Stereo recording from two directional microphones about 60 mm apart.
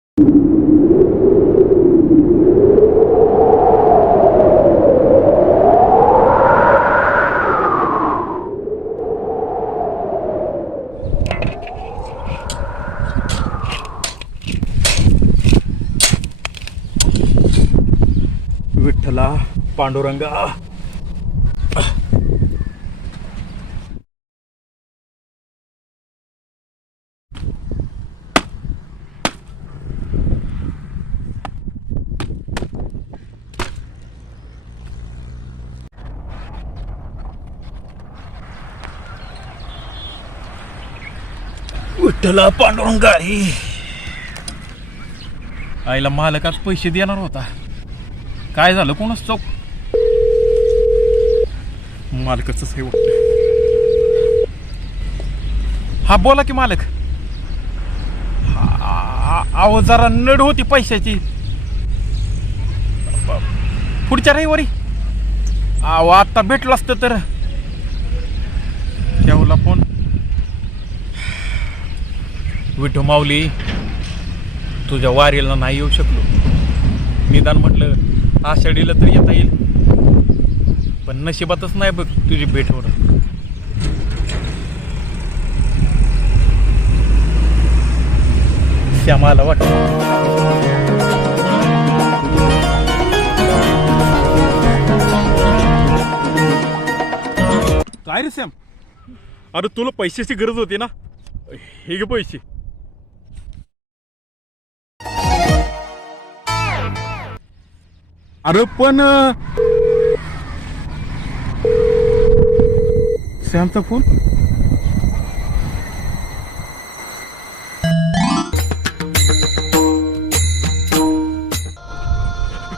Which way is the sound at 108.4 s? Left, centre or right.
Left.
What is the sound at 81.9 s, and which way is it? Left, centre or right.
Speech, left.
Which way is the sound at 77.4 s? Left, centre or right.
Centre.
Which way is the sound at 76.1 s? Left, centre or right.
Centre.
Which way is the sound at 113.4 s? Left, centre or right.
Left.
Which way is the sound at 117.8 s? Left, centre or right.
Centre.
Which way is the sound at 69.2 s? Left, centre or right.
Centre.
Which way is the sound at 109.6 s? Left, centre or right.
Left.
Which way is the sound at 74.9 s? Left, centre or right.
Centre.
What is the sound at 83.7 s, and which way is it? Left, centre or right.
Vehicle, right.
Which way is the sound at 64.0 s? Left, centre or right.
Left.